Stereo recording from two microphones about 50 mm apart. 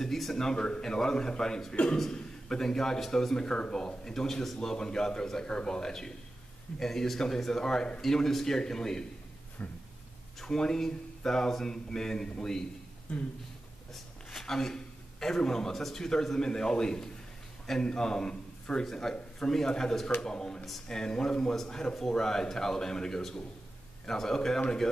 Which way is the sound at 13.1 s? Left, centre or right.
Left.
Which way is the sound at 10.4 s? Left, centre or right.
Centre.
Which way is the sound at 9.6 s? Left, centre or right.
Left.